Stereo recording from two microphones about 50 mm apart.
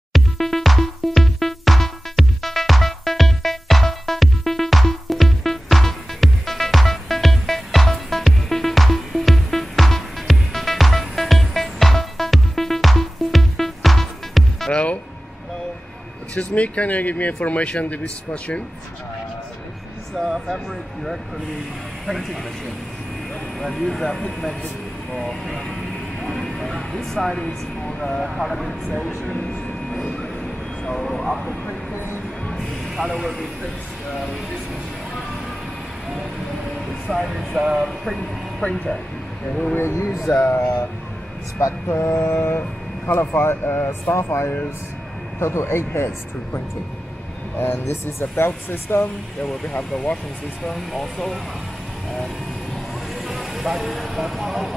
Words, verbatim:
Hello? Hello. Excuse me, can you give me information on this machine? Uh, this is a fabric directly painting machine. We use a pigment for painting. And this side is for the colorization. So after printing, color will be fixed uh, with this machine. And this side is a print printer. And we will use uh, Spectre color fi uh, Starfires, total eight heads to printing. And this is a belt system. There will be have the washing system also. And back, back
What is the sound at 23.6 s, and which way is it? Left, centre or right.
Speech, centre.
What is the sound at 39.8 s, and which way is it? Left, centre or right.
Speech, left.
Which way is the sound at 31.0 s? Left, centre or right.
Centre.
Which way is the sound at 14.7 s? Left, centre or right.
Left.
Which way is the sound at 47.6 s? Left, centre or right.
Left.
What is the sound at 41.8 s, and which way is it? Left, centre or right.
Speech, left.